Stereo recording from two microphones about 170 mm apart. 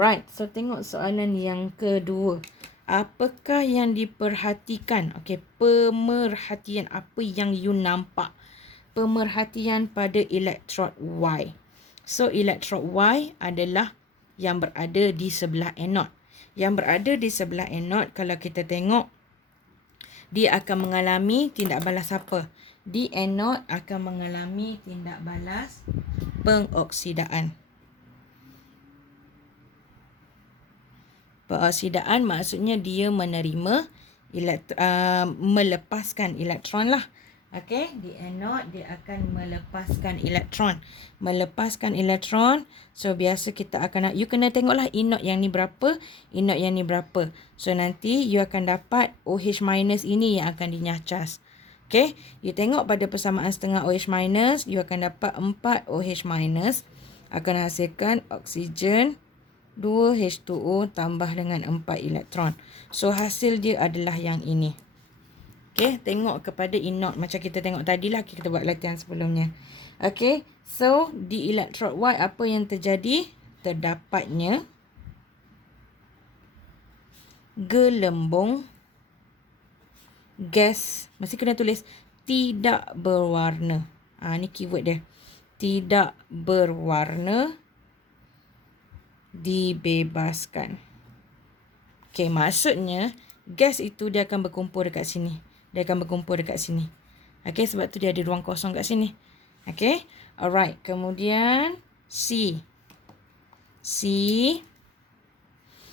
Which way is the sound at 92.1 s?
35° left (ahead or behind).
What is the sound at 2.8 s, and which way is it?
Speech, 40° left (ahead or behind).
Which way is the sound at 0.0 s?
25° left (ahead or behind).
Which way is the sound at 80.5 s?
35° left (ahead or behind).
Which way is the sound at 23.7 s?
50° left (ahead or behind).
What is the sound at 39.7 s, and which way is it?
A woman's voice, 65° left (ahead or behind).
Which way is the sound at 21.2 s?
40° left (ahead or behind).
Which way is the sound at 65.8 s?
45° left (ahead or behind).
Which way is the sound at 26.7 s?
40° left (ahead or behind).